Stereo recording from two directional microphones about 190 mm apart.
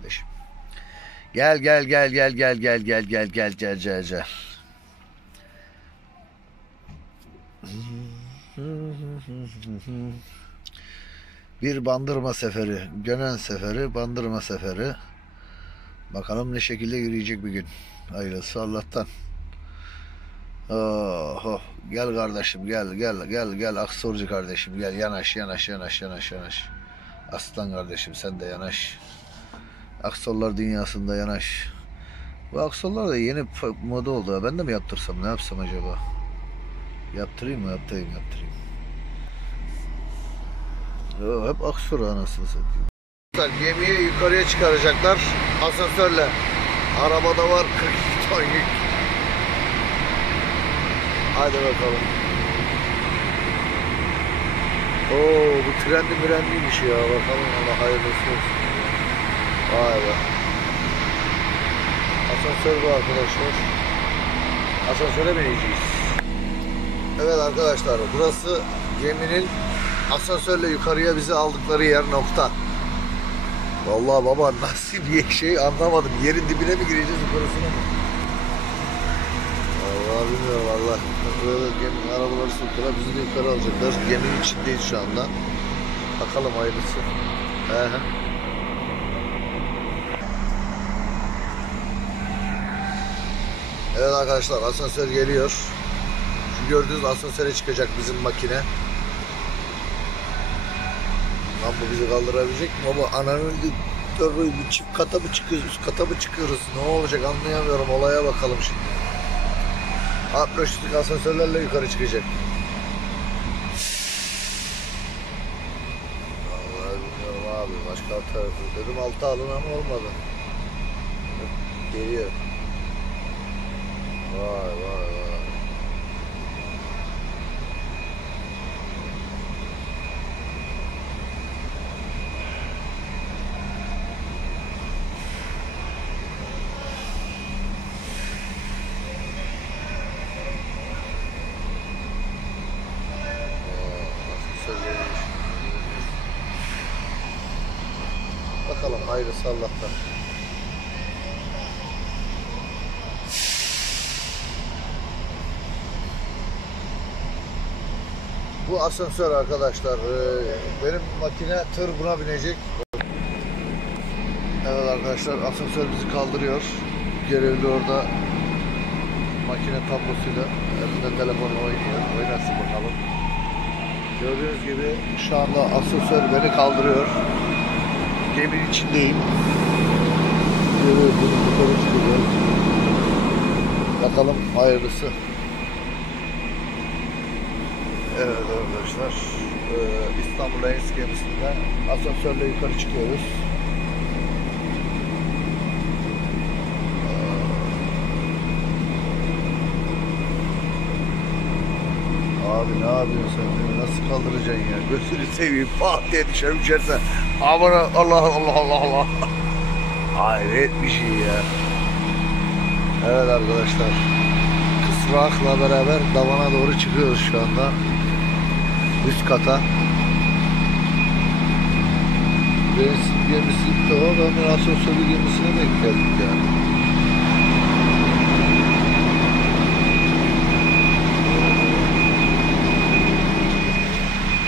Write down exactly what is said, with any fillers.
beş. Gel gel gel gel gel gel gel gel gel gel gel gel. Bir Bandırma seferi, Gönen seferi, Bandırma seferi. Bakalım ne şekilde yürüyecek bir gün. Hayırlısı Allah'tan. Oh, oh. Gel kardeşim, gel gel gel gel Aksorcu kardeşim, gel yanaş yanaş yanaş yanaş yanaş. Aslan kardeşim, sen de yanaş. Aksollar dünyasında yanaş. Bu aksollar da yeni moda oldu. Ben de mi yaptırsam, ne yapsam acaba? Yaptırayım mı? Yaptırayım, yaptırayım. Oh, hep aksor anasını satayım. Gemiyi yukarıya çıkaracaklar asansörle. Arabada var kırk iki ton yük. Hadi bakalım. Oo, bu trendi mirendiymiş ya. Bakalım, Allah hayırlısı olsun. Vay be. Asansör bu arkadaşlar. Asansöre bineceğiz. Evet arkadaşlar, burası geminin asansörle yukarıya bizi aldıkları yer nokta. Vallahi baba nasıl bir şey anlamadım. Yerin dibine mi gireceğiz, yukarısına mı? Vallahi bilmiyorum valla. Böyle geminin arabaları soktular, bizi de yukarı alacaklar. Geminin içindeyiz şu anda. Bakalım hayırlısı. He he. Evet arkadaşlar, asansör geliyor. Şu gördüğünüz asansöre çıkacak bizim makine. Lan bu bizi kaldırabilecek mi baba? Ananın bir çift kata mı çıkıyoruz, üst kata mı çıkıyoruz? Ne olacak anlayamıyorum, olaya bakalım şimdi. altmış asansörlerle yukarı çıkacak. Vallahi bilmiyorum abi, başka alt tarafı. Dedim altı alın ama olmadı. Geliyor. Vay vay vay. Bakalım hayırlısı Allah'tan. Bu asansör arkadaşlar, benim makine tır buna binecek. Evet arkadaşlar, asansör bizi kaldırıyor. Görevli orada makine tablosuyla elinde telefonla oynuyor. Oynasın bakalım. Gördüğünüz gibi şu anda asansör beni kaldırıyor. Geminin içindeyim. Bakalım hayırlısı. Evet arkadaşlar, İstanbul Airlines gemisinden asansörle yukarı çıkıyoruz. Abi ne yapıyorsun sen? Nasıl kaldıracaksın ya? Gözünü seveyim. Pat diye düşer düşersen. Aman Allah Allah Allah Allah. Hayret bir şey ya. Evet arkadaşlar. Kısrakla beraber davana doğru çıkıyoruz şu anda. Üst kata. Deniz gemisi de o. Ben asansörlü gemisine denk geldik yani.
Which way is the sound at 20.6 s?
25° left (ahead or behind).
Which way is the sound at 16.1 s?
20° left (ahead or behind).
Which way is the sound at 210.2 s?
15° left (ahead or behind).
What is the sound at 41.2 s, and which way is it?
Speech, 10° left (ahead or behind).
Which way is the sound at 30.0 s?
20° left (ahead or behind).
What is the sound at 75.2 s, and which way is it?
Speech, 10° left (ahead or behind).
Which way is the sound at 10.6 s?
20° left (ahead or behind).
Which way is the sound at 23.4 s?
25° left (ahead or behind).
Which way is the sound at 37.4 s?
10° left (ahead or behind).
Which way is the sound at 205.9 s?
15° left (ahead or behind).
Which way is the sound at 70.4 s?
10° left (ahead or behind).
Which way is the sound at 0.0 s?
20° left (ahead or behind).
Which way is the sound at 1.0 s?
20° left (ahead or behind).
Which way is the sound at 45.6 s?
10° left (ahead or behind).